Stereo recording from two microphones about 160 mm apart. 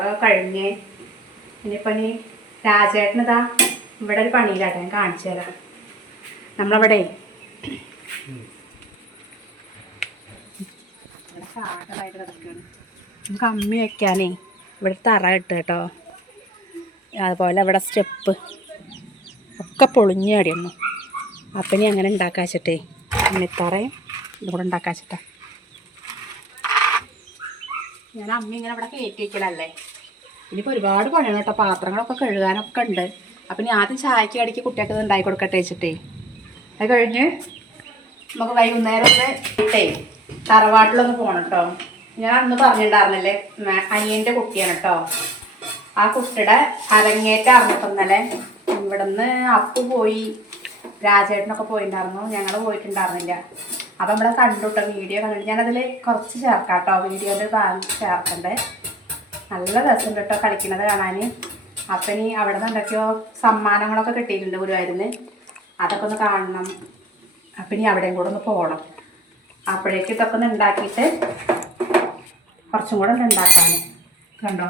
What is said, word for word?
കഴിഞ്ഞ് ഇനിയിപ്പം ഇനി രാജേട്ടനിതാ ഇവിടെ ഒരു പണിയിലാട്ടെ ഞാൻ കാണിച്ചു തരാം. നമ്മളവിടെ ചാട്ടമായിട്ട് കിടക്കുകയാണ്. നമുക്ക് അമ്മി വയ്ക്കാനേ ഇവിടെ തറ ഇട്ട് കേട്ടോ. അതുപോലെ ഇവിടെ സ്റ്റെപ്പ് ഒക്കെ പൊളിഞ്ഞ് അടിയൊന്നു. അപ്പം ഇനി അങ്ങനെ ഉണ്ടാക്കാച്ചിട്ടേ അമ്മിത്തറയും ഇതുകൂടെ ഉണ്ടാക്കാച്ചിട്ടാ. ഞാൻ അമ്മി ഇങ്ങനെ ഇവിടെ കയറ്റി വയ്ക്കലല്ലേ. ഇനിയിപ്പോൾ ഒരുപാട് പണിയാണ് കേട്ടോ. പാത്രങ്ങളൊക്കെ കഴുകാനൊക്കെ ഉണ്ട്. അപ്പം ഇനി ആദ്യം ചായക്ക് കടിക്ക് കുട്ടികൾക്ക് ഇത് ഉണ്ടാക്കി കൊടുക്കട്ടെ വെച്ചിട്ടേ. അത് കഴിഞ്ഞ് നമുക്ക് വൈകുന്നേരം ഒക്കെ ഇട്ടേ തറവാട്ടിലൊന്ന് പോകണം കേട്ടോ. ഞാൻ അന്ന് പറഞ്ഞിട്ടുണ്ടായിരുന്നില്ലേ അനിയൻ്റെ കുട്ടിയാണ് കേട്ടോ. ആ കുട്ടിയുടെ അരങ്ങേറ്റം അറിഞ്ഞപ്പോൾ ഇന്നലെ ഇവിടെ നിന്ന് അപ്പു പോയി രാജേട്ടനൊക്കെ പോയിട്ടുണ്ടായിരുന്നു. ഞങ്ങൾ പോയിട്ടുണ്ടായിരുന്നില്ല. അപ്പം ഇവിടെ കണ്ടുട്ടോ വീഡിയോ കണ്ടിട്ട് ഞാനതിൽ കുറച്ച് ചേർക്കാം കേട്ടോ. വീഡിയോൻ്റെ ഭാഗം ചേർക്കണ്ടേ. നല്ല രസമുണ്ട് കേട്ടോ കളിക്കുന്നത് കാണാൻ. അപ്പം ഇനി അവിടെ നിന്ന് എന്തൊക്കെയോ സമ്മാനങ്ങളൊക്കെ കിട്ടിയിട്ടുണ്ട് ഗുരുവായൂരിന്. അതൊക്കെ ഒന്ന് കാണണം. അപ്പം ഇനി അവിടെയും കൂടെ ഒന്ന് പോകണം. അപ്പോഴേക്കും ഇതൊക്കെ ഒന്ന് ഉണ്ടാക്കിയിട്ട് കുറച്ചും കൂടെ ഒന്ന് ഉണ്ടാക്കാൻ കണ്ടോ.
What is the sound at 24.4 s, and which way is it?
A woman's voice, 5° right (ahead or behind).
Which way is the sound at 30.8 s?
55° right (ahead or behind).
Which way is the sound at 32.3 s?
10° left (ahead or behind).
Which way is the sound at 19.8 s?
50° left (ahead or behind).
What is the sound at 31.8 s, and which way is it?
Speech, 25° right (ahead or behind).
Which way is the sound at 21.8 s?
70° left (ahead or behind).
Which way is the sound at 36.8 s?
5° right (ahead or behind).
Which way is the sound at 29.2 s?
Centre (ahead or behind).